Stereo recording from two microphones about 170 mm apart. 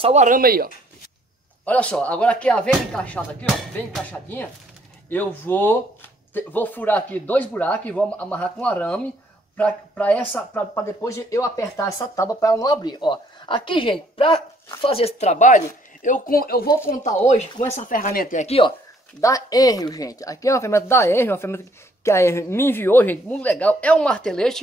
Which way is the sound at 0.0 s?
45° right (ahead or behind).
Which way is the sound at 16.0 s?
55° left (ahead or behind).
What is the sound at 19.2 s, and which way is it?
Speech, 20° left (ahead or behind).